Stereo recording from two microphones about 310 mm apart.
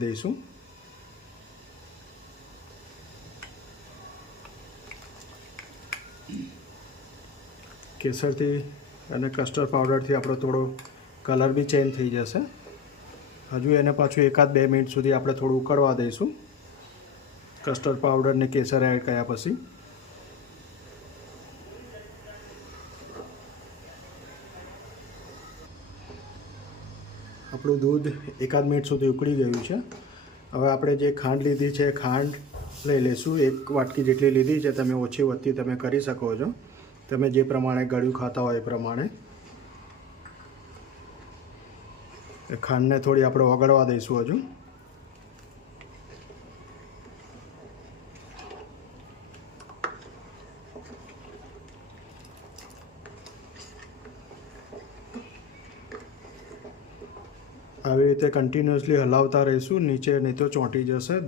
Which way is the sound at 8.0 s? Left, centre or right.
Centre.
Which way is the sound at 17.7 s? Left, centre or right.
Centre.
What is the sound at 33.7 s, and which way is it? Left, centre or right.
Speech, centre.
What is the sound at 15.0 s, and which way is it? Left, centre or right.
Speech, centre.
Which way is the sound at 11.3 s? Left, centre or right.
Centre.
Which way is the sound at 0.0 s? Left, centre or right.
Centre.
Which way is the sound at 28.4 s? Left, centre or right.
Centre.